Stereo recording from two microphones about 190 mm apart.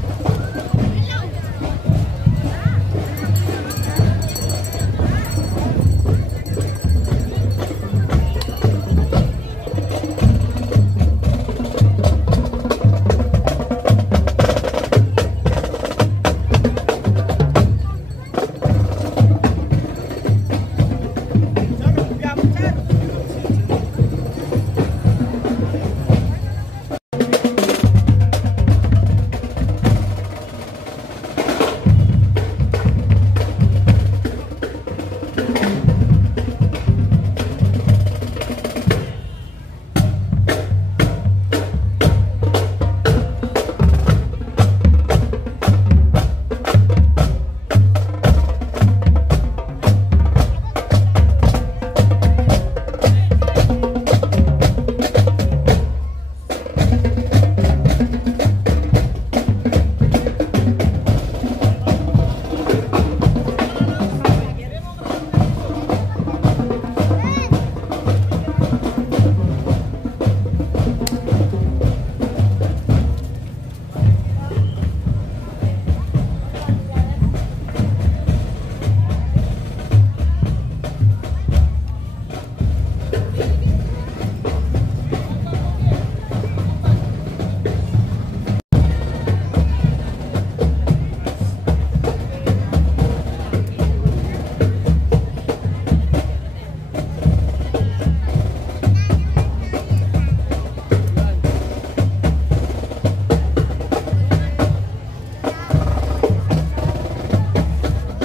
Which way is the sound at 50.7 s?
15° right (ahead or behind).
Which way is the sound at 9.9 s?
35° left (ahead or behind).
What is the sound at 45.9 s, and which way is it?
Music, 45° right (ahead or behind).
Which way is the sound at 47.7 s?
5° right (ahead or behind).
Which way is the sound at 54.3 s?
40° right (ahead or behind).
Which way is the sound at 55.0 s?
60° right (ahead or behind).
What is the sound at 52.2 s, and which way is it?
Music, 15° right (ahead or behind).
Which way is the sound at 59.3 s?
45° right (ahead or behind).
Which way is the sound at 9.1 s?
20° left (ahead or behind).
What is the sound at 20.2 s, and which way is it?
Music, 50° left (ahead or behind).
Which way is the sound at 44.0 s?
Centre (ahead or behind).